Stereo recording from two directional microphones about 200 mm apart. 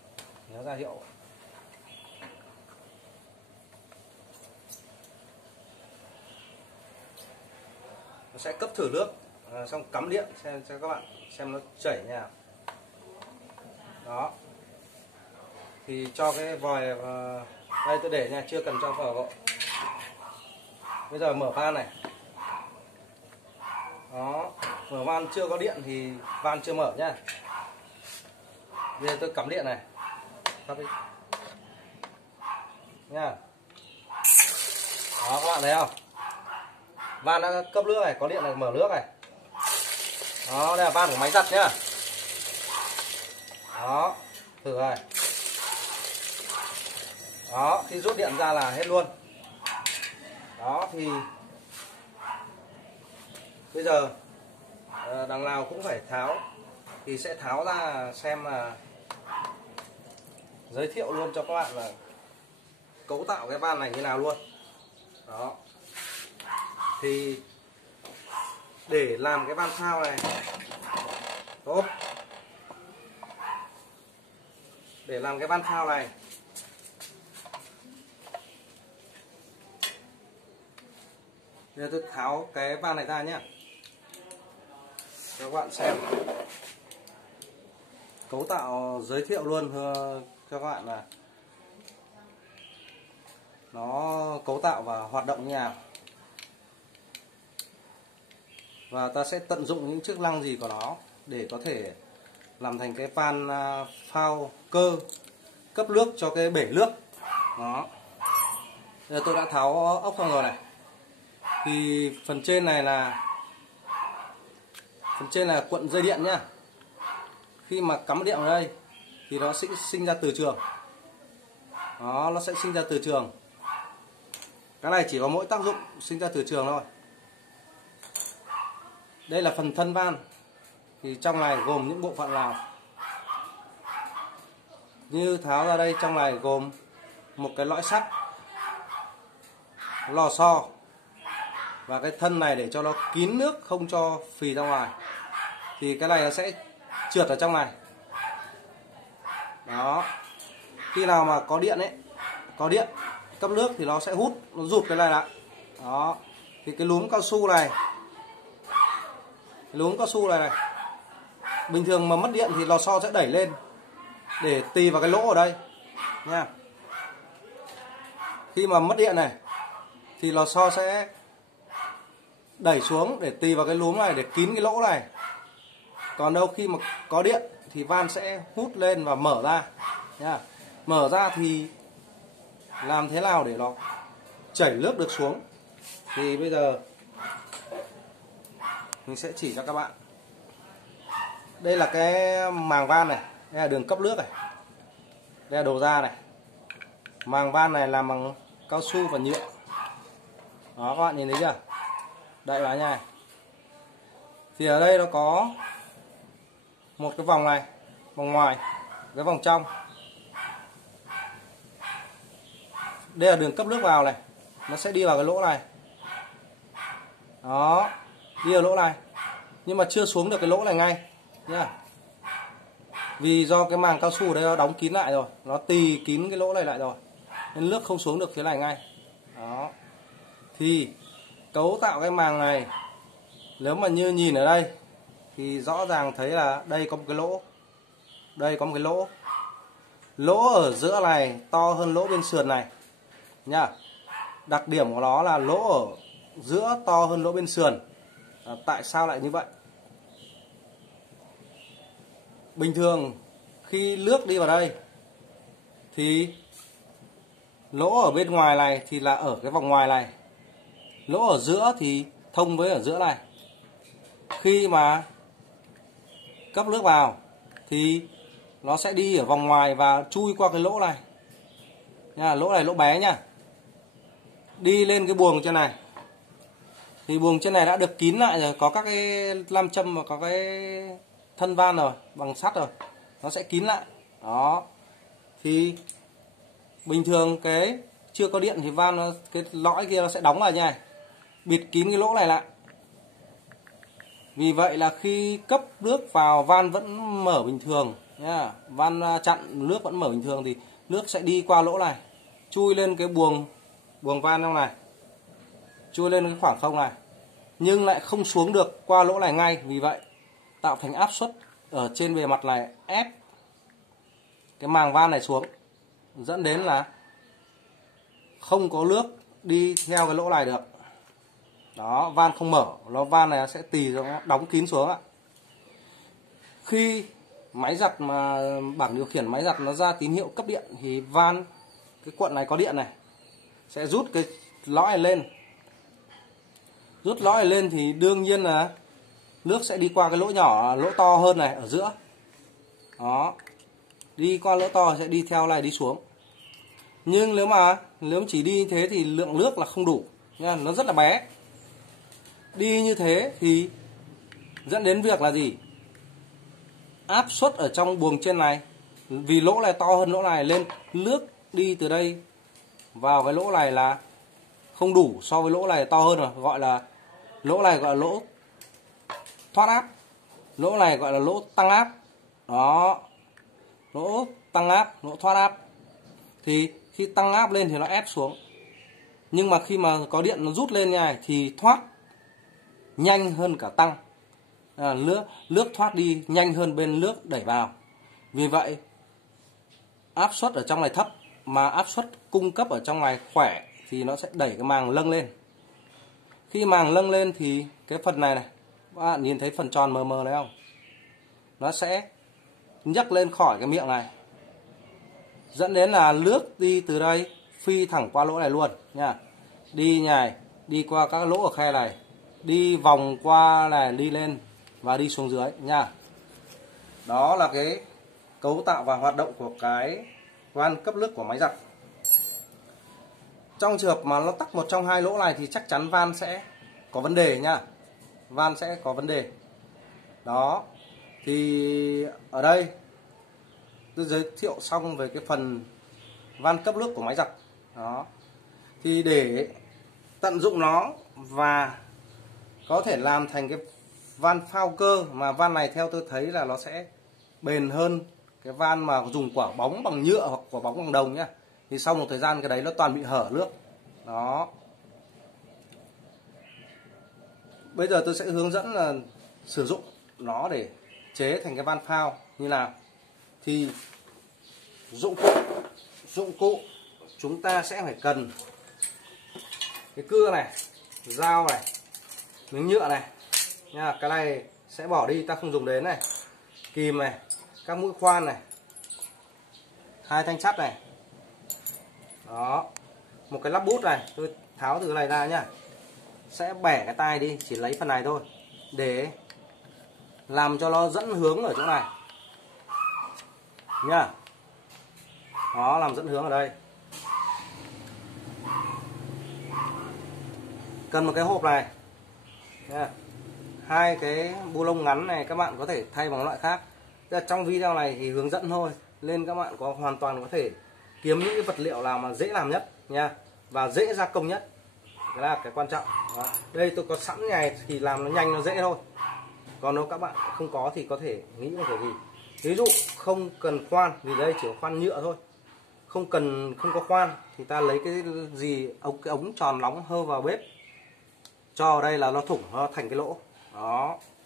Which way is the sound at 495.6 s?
10° left (ahead or behind).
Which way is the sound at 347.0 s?
25° left (ahead or behind).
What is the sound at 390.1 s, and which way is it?
Speech, 25° left (ahead or behind).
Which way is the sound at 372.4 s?
25° left (ahead or behind).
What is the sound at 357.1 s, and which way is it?
Speech, 25° left (ahead or behind).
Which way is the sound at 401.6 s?
25° left (ahead or behind).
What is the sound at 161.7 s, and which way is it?
Speech, 20° left (ahead or behind).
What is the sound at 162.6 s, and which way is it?
Speech, 20° left (ahead or behind).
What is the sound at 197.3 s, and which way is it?
Speech, 20° left (ahead or behind).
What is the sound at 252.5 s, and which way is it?
Speech, 20° left (ahead or behind).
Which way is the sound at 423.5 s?
20° left (ahead or behind).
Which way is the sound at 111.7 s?
25° left (ahead or behind).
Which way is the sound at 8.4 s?
10° left (ahead or behind).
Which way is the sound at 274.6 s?
25° left (ahead or behind).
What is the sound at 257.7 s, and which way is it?
Speech, 25° left (ahead or behind).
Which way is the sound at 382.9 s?
25° left (ahead or behind).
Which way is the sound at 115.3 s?
25° left (ahead or behind).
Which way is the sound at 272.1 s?
25° left (ahead or behind).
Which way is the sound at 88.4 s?
15° left (ahead or behind).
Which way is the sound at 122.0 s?
20° left (ahead or behind).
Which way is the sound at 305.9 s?
25° left (ahead or behind).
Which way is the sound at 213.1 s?
25° left (ahead or behind).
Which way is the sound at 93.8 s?
15° left (ahead or behind).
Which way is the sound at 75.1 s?
5° left (ahead or behind).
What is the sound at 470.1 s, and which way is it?
Speech, 5° left (ahead or behind).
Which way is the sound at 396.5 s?
25° left (ahead or behind).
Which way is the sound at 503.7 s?
10° left (ahead or behind).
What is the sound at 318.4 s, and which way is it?
A man's voice, 20° left (ahead or behind).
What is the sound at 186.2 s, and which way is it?
Speech, 30° left (ahead or behind).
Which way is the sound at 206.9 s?
25° left (ahead or behind).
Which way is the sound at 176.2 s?
20° left (ahead or behind).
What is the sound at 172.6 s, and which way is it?
Speech, 20° left (ahead or behind).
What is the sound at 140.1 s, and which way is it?
Speech, 20° left (ahead or behind).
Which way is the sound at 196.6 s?
10° right (ahead or behind).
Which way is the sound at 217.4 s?
25° left (ahead or behind).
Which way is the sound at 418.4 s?
20° left (ahead or behind).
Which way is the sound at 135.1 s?
25° left (ahead or behind).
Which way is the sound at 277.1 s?
25° left (ahead or behind).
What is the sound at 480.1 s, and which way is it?
Speech, 15° left (ahead or behind).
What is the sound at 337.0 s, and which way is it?
Speech, 25° left (ahead or behind).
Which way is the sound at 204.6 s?
25° left (ahead or behind).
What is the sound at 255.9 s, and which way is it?
Speech, 25° left (ahead or behind).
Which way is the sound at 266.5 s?
25° left (ahead or behind).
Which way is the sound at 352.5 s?
25° left (ahead or behind).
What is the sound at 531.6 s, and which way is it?
A man's voice, 15° left (ahead or behind).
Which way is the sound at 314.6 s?
25° left (ahead or behind).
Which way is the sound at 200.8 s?
25° left (ahead or behind).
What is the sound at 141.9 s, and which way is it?
Speech, 20° left (ahead or behind).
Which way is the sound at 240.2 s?
20° left (ahead or behind).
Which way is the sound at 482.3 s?
10° left (ahead or behind).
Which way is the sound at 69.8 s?
15° left (ahead or behind).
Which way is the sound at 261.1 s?
25° left (ahead or behind).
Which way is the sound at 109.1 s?
25° left (ahead or behind).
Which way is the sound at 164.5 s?
20° left (ahead or behind).